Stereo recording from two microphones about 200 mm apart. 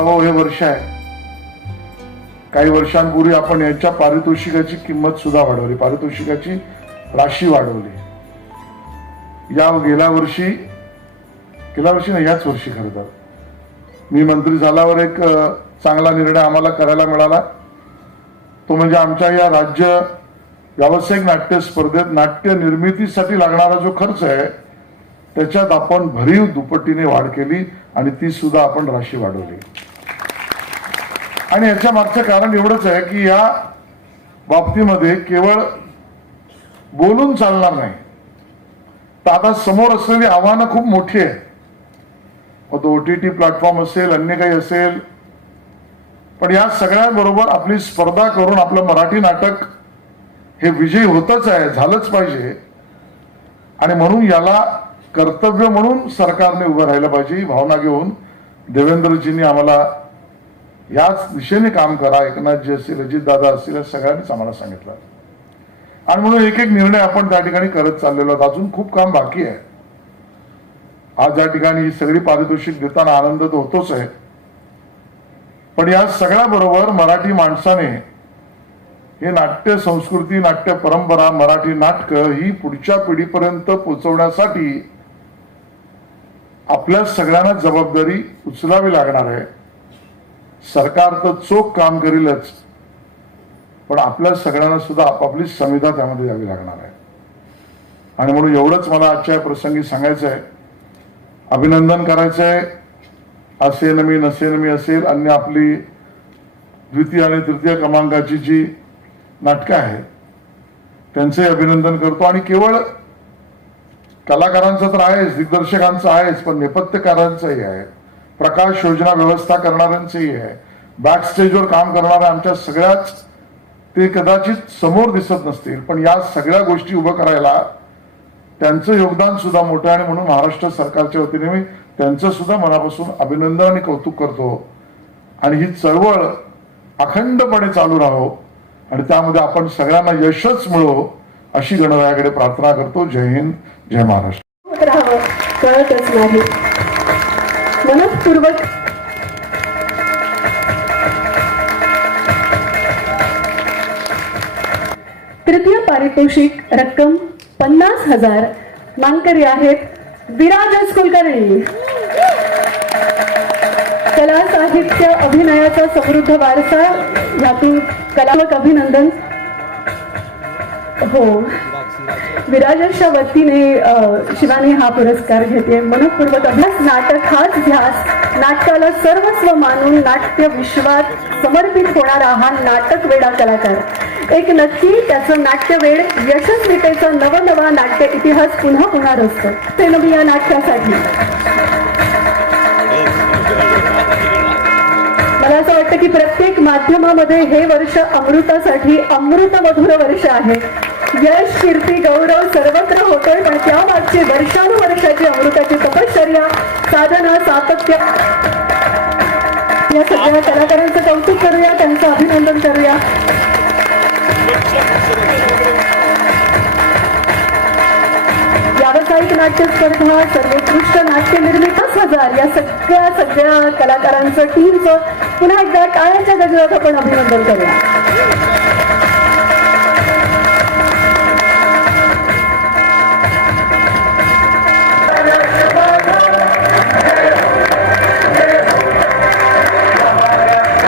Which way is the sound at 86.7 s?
45° left (ahead or behind).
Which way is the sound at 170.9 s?
45° left (ahead or behind).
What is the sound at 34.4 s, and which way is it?
A man's voice, 45° left (ahead or behind).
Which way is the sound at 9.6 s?
45° left (ahead or behind).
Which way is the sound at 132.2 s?
50° left (ahead or behind).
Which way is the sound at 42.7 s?
45° left (ahead or behind).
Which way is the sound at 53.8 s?
40° left (ahead or behind).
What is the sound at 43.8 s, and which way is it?
Speech, 55° left (ahead or behind).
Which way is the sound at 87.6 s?
45° left (ahead or behind).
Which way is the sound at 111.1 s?
35° left (ahead or behind).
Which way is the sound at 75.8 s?
45° left (ahead or behind).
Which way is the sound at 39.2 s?
40° left (ahead or behind).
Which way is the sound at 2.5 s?
45° left (ahead or behind).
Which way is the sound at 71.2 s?
45° left (ahead or behind).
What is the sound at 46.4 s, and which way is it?
Speech, 45° left (ahead or behind).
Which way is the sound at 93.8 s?
45° left (ahead or behind).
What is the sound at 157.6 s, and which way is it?
Speech, 45° left (ahead or behind).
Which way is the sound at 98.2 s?
45° left (ahead or behind).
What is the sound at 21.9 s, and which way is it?
A man's voice, 45° left (ahead or behind).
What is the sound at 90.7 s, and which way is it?
A man's voice, 45° left (ahead or behind).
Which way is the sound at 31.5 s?
45° left (ahead or behind).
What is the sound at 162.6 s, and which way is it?
Speech, 50° left (ahead or behind).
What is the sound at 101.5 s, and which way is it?
A man's voice, 45° left (ahead or behind).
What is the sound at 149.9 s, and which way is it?
Music, 55° left (ahead or behind).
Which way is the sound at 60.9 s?
40° left (ahead or behind).